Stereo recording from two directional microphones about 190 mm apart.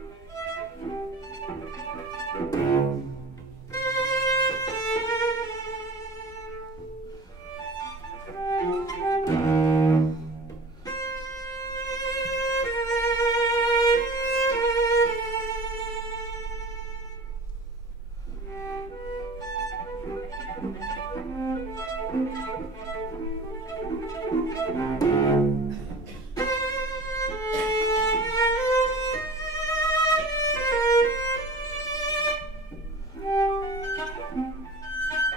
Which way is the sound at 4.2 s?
20° left (ahead or behind).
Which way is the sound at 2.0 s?
20° left (ahead or behind).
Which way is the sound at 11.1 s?
15° left (ahead or behind).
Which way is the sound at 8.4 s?
20° left (ahead or behind).